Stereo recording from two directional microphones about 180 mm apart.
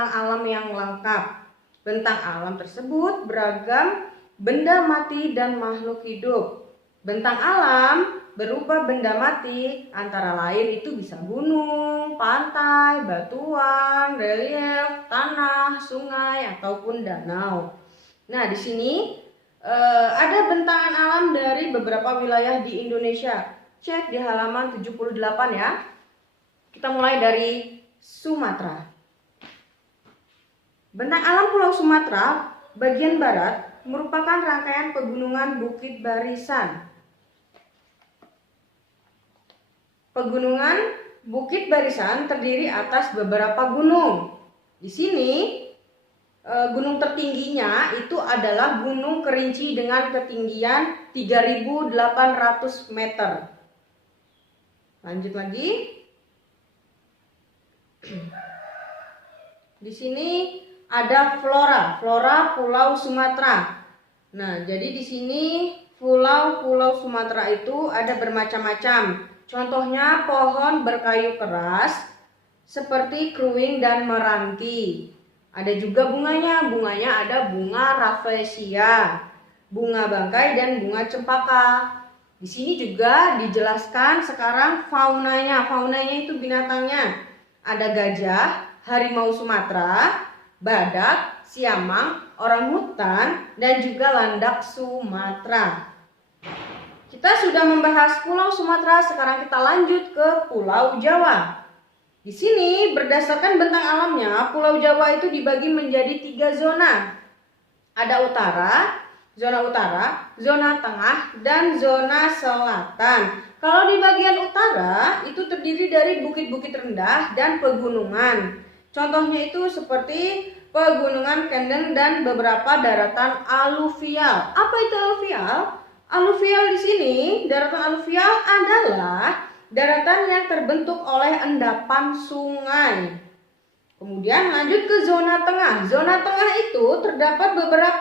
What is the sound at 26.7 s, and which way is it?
A woman's voice, 10° left (ahead or behind).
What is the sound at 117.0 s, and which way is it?
A woman's voice, 20° left (ahead or behind).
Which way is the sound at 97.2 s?
20° left (ahead or behind).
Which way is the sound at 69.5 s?
20° left (ahead or behind).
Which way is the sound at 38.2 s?
20° left (ahead or behind).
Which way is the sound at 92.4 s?
15° left (ahead or behind).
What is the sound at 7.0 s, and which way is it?
Speech, 20° left (ahead or behind).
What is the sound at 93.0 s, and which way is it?
A woman's voice, 20° left (ahead or behind).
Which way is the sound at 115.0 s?
20° left (ahead or behind).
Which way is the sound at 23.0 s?
20° left (ahead or behind).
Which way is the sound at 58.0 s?
15° left (ahead or behind).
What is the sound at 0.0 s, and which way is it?
Speech, 15° left (ahead or behind).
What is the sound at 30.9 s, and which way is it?
A woman's voice, 15° left (ahead or behind).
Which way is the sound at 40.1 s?
15° left (ahead or behind).